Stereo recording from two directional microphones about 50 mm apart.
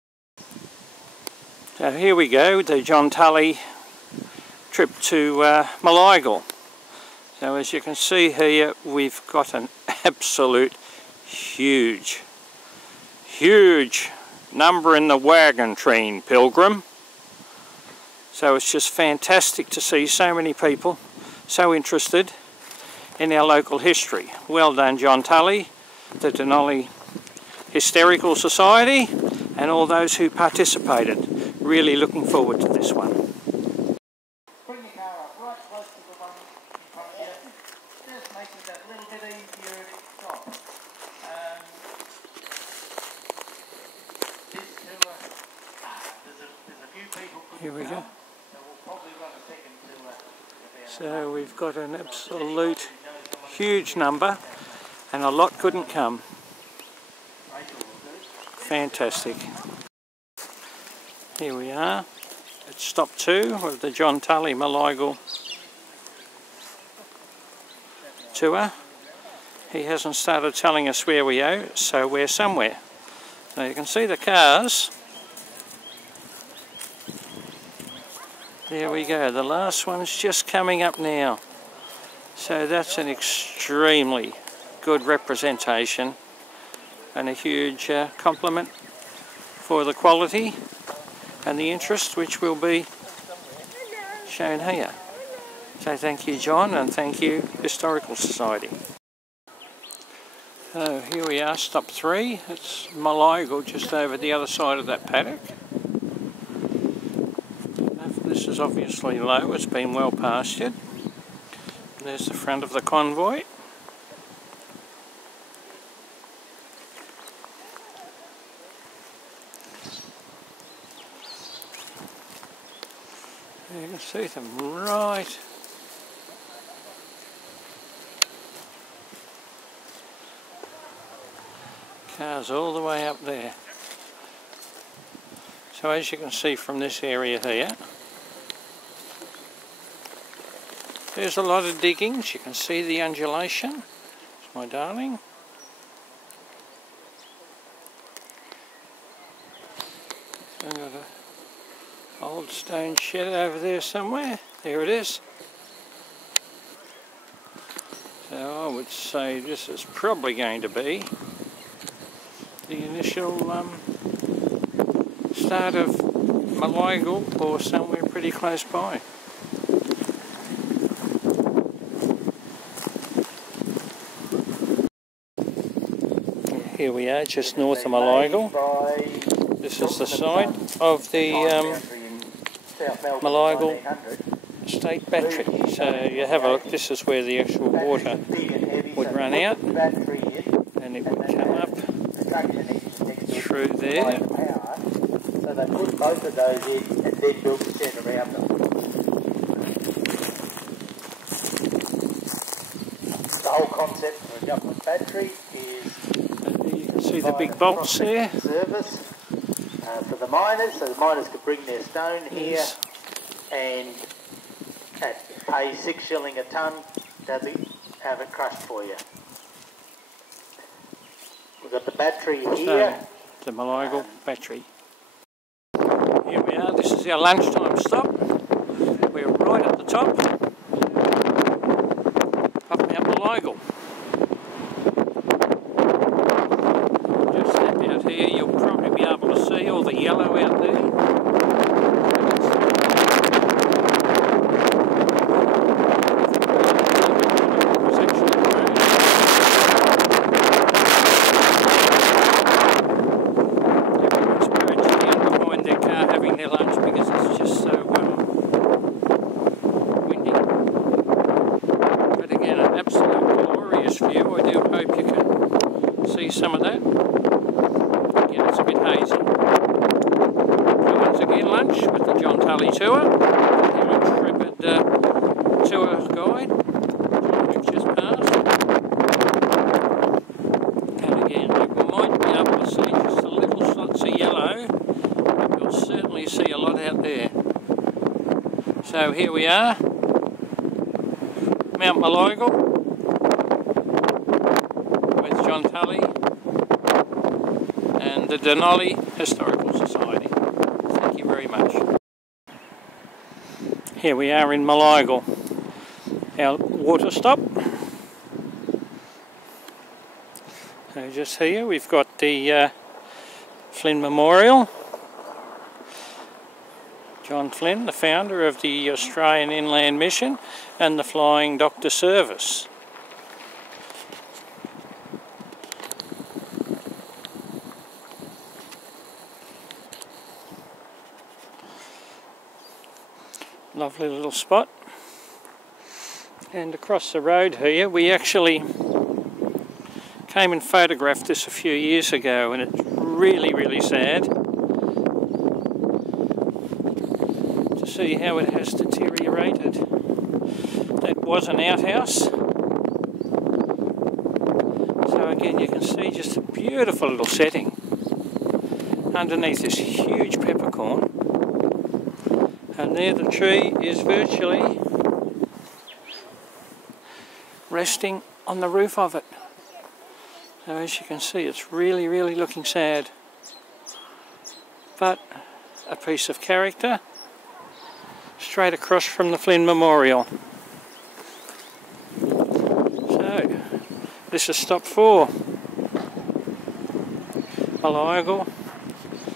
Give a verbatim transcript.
So here we go, the John Tully trip to uh, Malayagal. So as you can see here, we've got an absolute huge, huge number in the wagon train, Pilgrim. So it's just fantastic to see so many people so interested in our local history. Well done, John Tully, the Denali Historical Society, and all those who participated. Really looking forward to this one. Bring your car up right close to the one in front of you. Just makes it that little bit easier to stop. Um, this tour, uh, there's, a, there's a few people could Here we go. So we'll probably run a second tour. So we've got an absolute huge number, and a lot couldn't come. Fantastic. Here we are at stop two of the John Tully Malayagal tour. He hasn't started telling us where we are, so we're somewhere. So you can see the cars. There we go, the last one's just coming up now. So that's an extremely good representation and a huge uh, compliment for the quality and the interest which will be shown here. So thank you, John, and thank you, Historical Society. So here we are, stop three. It's Malayagal, just over the other side of that paddock. This is obviously low, it's been well pastured. There's the front of the convoy. You can see them right cars all the way up there. So as you can see from this area here, there's a lot of diggings. You can see the undulation. It's my darling. I've got a old stone shed over there somewhere. There it is. So I would say this is probably going to be the initial um, start of Malayagal, or somewhere pretty close by. Here we are, just north of Malayagal. This is the site of the um, Malayagal State Battery. So you have a look, this is where the actual water would run out, and it would come up through there. So they put both of those in and then built the shed around them. The whole concept for a government battery is, and you can see the big bolts there. Service. Uh, for the miners, so the miners could bring their stone here yes. and at a six shilling a tonne, Dazzy, have it crushed for you. We've got the battery here. So, the Malayagal um, battery. Here we are, this is our lunchtime stop. We're right at the top of Mount Malayagal. Just step out here, you'll probably be able to see all the yellow out there. Some of that. Again, it's a bit hazy. So once again, lunch with the John Tully Tour. Our intrepid uh, tour guide, we've just passed. And again, you might be able to see just a little slots of yellow. You'll certainly see a lot out there. So here we are, Mount Malayagal with John Tully and the Denali Historical Society. Thank you very much. Here we are in Malayagal, our water stop. So just here we've got the uh, Flynn Memorial. John Flynn, the founder of the Australian Inland Mission and the Flying Doctor Service. Lovely little spot. And across the road here we actually came and photographed this a few years ago, and it's really really sad to see how it has deteriorated. That was an outhouse. So again you can see just a beautiful little setting underneath this huge peppercorn. And there the tree is virtually resting on the roof of it. So as you can see, it's really, really looking sad. But a piece of character straight across from the Flynn Memorial. So, this is stop four. Malayagal.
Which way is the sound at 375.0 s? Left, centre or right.
Centre.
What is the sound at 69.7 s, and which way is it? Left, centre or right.
Speech, centre.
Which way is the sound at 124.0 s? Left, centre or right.
Centre.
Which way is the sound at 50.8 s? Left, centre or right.
Centre.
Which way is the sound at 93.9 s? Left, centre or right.
Centre.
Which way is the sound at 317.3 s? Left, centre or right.
Centre.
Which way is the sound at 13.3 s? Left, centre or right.
Centre.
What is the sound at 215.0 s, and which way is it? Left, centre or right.
Speech, left.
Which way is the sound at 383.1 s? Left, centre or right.
Centre.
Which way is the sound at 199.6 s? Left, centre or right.
Left.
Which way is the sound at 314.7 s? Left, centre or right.
Left.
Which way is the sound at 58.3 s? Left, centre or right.
Centre.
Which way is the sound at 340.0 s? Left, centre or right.
Centre.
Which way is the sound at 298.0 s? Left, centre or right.
Centre.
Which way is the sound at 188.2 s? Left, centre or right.
Left.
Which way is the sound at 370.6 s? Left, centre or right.
Centre.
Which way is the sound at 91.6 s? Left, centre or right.
Centre.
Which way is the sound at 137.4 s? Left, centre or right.
Centre.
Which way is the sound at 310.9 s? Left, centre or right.
Centre.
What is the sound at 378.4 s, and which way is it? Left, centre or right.
Speech, centre.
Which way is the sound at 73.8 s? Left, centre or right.
Centre.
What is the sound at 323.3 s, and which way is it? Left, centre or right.
Run, left.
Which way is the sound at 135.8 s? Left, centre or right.
Centre.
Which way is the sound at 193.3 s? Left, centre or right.
Centre.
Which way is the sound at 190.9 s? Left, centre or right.
Centre.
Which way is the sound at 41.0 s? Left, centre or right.
Centre.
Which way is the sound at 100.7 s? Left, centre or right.
Centre.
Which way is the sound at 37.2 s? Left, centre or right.
Left.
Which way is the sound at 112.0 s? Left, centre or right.
Centre.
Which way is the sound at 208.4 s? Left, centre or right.
Left.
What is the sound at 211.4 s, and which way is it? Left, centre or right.
Speech, left.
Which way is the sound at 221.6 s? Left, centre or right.
Left.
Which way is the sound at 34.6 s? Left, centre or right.
Left.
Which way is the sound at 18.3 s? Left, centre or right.
Centre.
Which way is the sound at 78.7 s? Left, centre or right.
Centre.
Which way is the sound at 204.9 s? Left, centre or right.
Left.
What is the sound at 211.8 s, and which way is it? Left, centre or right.
Speech, left.